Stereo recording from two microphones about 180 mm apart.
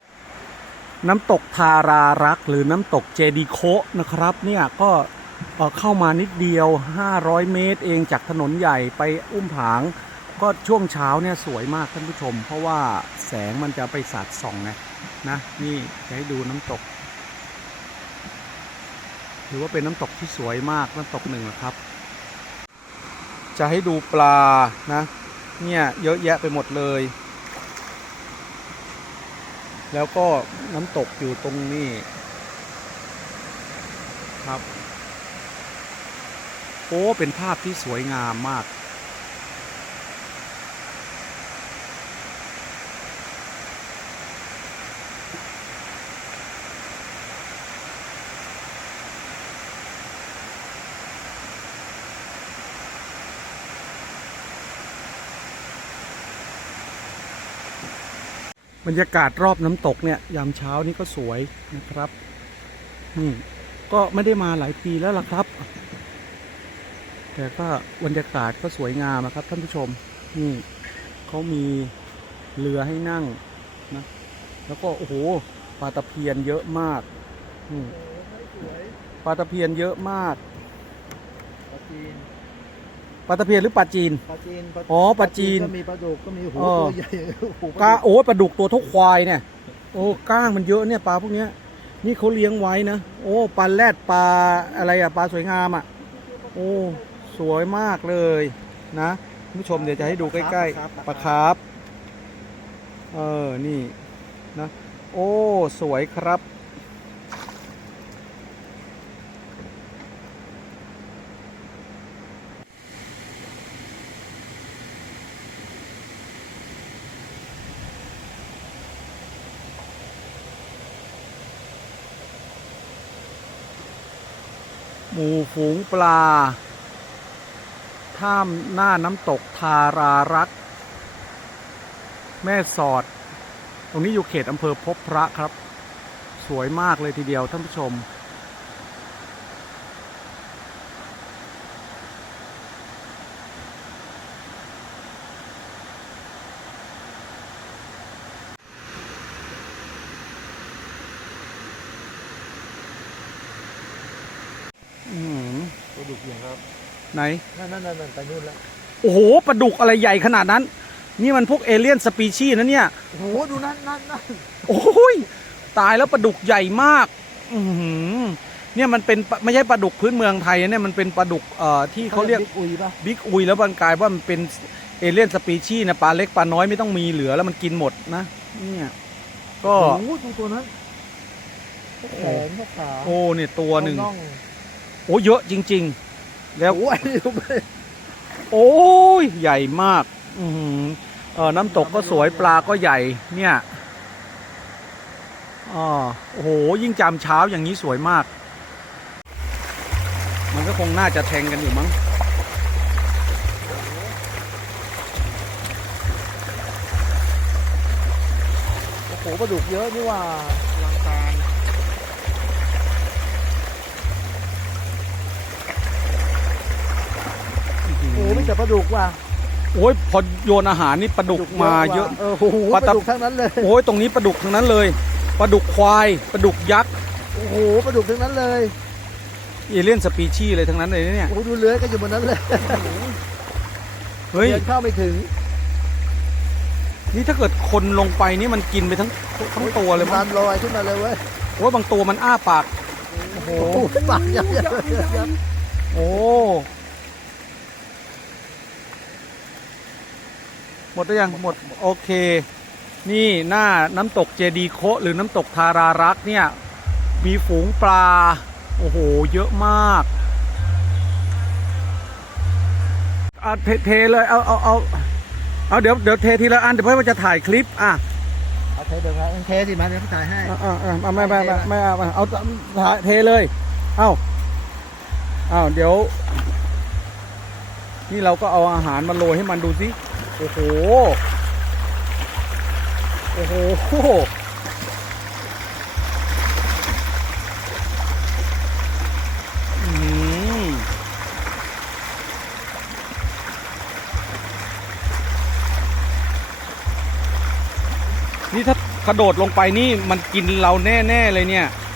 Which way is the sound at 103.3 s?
Centre (ahead or behind).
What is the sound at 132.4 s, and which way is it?
Speech, 10° right (ahead or behind).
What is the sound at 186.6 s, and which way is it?
Speech, 5° right (ahead or behind).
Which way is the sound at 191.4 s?
5° right (ahead or behind).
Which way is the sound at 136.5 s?
Centre (ahead or behind).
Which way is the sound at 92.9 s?
25° right (ahead or behind).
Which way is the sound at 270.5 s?
20° right (ahead or behind).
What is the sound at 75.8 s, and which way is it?
Speech, 20° right (ahead or behind).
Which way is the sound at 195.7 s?
Centre (ahead or behind).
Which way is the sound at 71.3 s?
45° right (ahead or behind).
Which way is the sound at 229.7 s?
Centre (ahead or behind).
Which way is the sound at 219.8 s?
Centre (ahead or behind).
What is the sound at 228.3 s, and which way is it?
Speech, centre (ahead or behind).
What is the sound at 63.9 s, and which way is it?
Speech, 30° right (ahead or behind).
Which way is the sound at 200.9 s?
5° right (ahead or behind).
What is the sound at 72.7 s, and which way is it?
Speech, 25° right (ahead or behind).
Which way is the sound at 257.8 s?
Centre (ahead or behind).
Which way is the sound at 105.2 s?
5° left (ahead or behind).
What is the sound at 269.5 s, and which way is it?
Speech, 55° right (ahead or behind).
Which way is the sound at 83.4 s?
20° right (ahead or behind).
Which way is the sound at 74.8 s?
40° right (ahead or behind).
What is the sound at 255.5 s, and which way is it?
Speech, 5° right (ahead or behind).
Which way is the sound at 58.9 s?
20° right (ahead or behind).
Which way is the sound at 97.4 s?
20° right (ahead or behind).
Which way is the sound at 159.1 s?
10° left (ahead or behind).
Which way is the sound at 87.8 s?
20° right (ahead or behind).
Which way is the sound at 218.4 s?
10° left (ahead or behind).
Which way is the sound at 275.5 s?
20° right (ahead or behind).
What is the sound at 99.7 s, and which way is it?
Speech, 5° right (ahead or behind).